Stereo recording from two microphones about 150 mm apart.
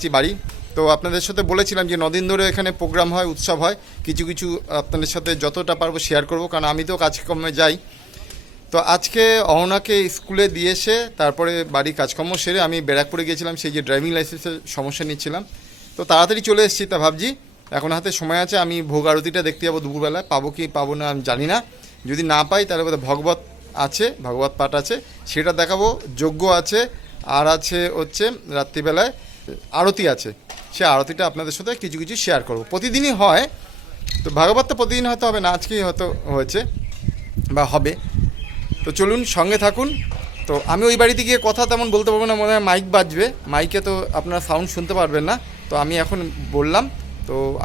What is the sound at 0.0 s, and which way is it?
Speech, centre (ahead or behind).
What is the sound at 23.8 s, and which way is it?
Speech, centre (ahead or behind).